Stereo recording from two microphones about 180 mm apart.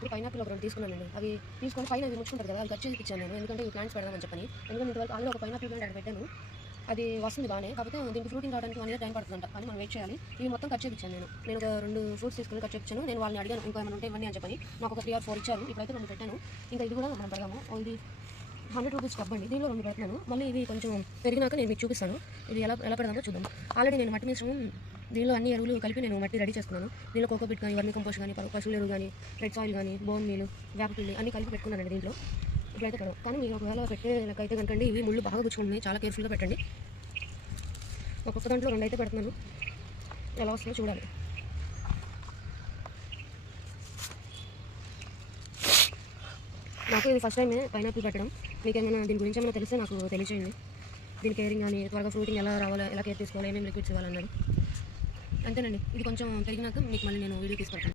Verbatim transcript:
ఇప్పుడు పైనాపిల్ ఒక రెండు తీసుకున్నానండి. అవి తీసుకొని పైన అవి ముచ్చుకుంటారు కదా, అది కట్ చేసి ఇచ్చాను నేను, ఎందుకంటే ఈ ప్లాంట్స్ పెడదామని చెప్పని. ఎందుకంటే ఇంతవరకు ఆల్రెడీ ఒక పైనాపిల్ ప్లాంట్ అక్కడ పెట్టాను, అది వస్తుంది బాగానే, కాకపోతే దీనికి ఫ్రూటింగ్ రావడానికి వన్ ఇయర్ టైం పడుతుందంట, కానీ మనం వెయిట్ చేయాలి. ఇవి మొత్తం కట్ చేయించాను నేను నేను ఒక రెండు ఫ్రూట్స్ తీసుకుని కట్ చేయించాను. నేను వాళ్ళని అడిగాను ఇంకా ఏమైనా ఉంటే ఇవ్వండి అని చెప్పని, నాకు ఒక త్రీ ఆర్ ఫోర్ ఇచ్చారు. ఇప్పుడైతే రెండు పెట్టాను. ఇంకా ఇది కూడా మనం పెడదాము. ఇది హండ్రెడ్ రూపీస్ కప్ అండి, దీనిలో రెండు పెడతాను. మళ్ళీ ఇవి కొంచెం పెరిగినాక నేను మీకు చూపిస్తాను ఇది ఎలా ఎలా పెడదామో చూద్దాం. ఆల్రెడీ నేను మట్టి మిశ్రమం దీనిలో అన్ని ఎరువులు కలిపి నేను మట్టి రెడీ చేసుకున్నాను. దీనిలో కోకోపిట్ కానీ, వర్మి కంపోస్ట్ కానీ, పశువుల ఎరువు కానీ, రెడ్ సాయిల్ కానీ, బోన్ మీలు, వేపపిండి అన్ని కలిపి పెట్టుకున్నానండి దీంట్లో. ఇప్పుడైతే కదా, కానీ మీరు ఒకవేళ పెట్టే లెక్కైతే కనుకండి ఇవి ముళ్ళు బాగా గుచ్చుకుంటున్నాయి, చాలా కేర్ఫుల్గా పెట్టండి. ఒక్కొక్క దాంట్లో రెండు అయితే పెడుతున్నాను, ఎలా వస్తుందో చూడాలి. నాకు ఇది ఫస్ట్ టైమే పైనాపిల్ పెట్టడం. మీకు ఏమైనా దీని గురించి ఏమైనా తెలిస్తే నాకు తెలియచేయండి. దీని కేరింగ్ కానీ, త్వరగా ఫ్రూటింగ్ ఎలా రావాలో, ఎలా కేర్ తీసుకోవాలి, ఏమేమి లిక్విడ్స్ ఇవ్వాలన్నది. అంతేనండి. ఇది కొంచెం పెరిగినాక మీకు మళ్ళీ నేను వీడియో తీసుకుంటాను.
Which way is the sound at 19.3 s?
40° left (ahead or behind).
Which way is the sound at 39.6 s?
70° left (ahead or behind).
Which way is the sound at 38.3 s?
65° left (ahead or behind).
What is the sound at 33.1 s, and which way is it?
Speech, 40° left (ahead or behind).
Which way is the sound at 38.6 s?
55° left (ahead or behind).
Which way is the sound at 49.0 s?
65° left (ahead or behind).